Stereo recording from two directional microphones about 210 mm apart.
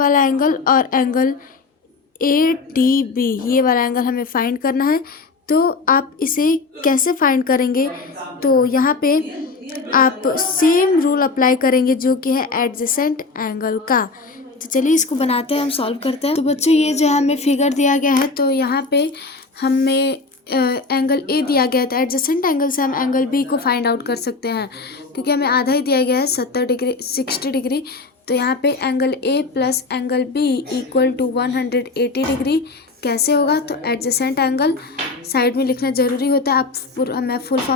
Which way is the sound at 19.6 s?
55° left (ahead or behind).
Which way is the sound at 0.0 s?
40° left (ahead or behind).